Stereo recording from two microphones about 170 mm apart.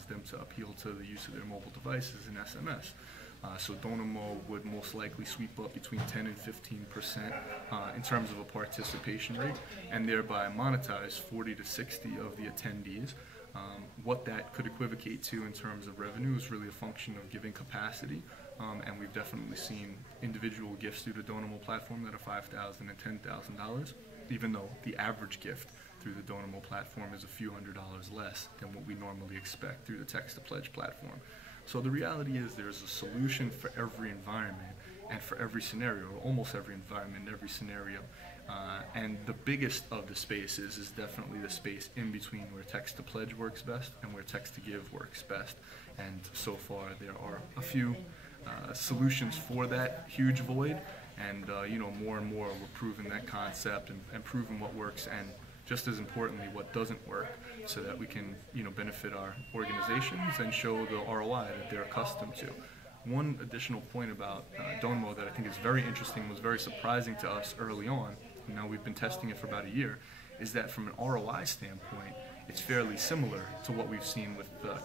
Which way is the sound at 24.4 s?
Centre (ahead or behind).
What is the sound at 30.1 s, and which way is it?
Speech, 5° right (ahead or behind).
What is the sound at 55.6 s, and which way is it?
A man's voice, 5° right (ahead or behind).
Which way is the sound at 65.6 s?
5° right (ahead or behind).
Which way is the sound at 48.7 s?
5° right (ahead or behind).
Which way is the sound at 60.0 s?
5° right (ahead or behind).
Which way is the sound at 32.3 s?
5° right (ahead or behind).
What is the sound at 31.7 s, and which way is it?
Speech, 25° right (ahead or behind).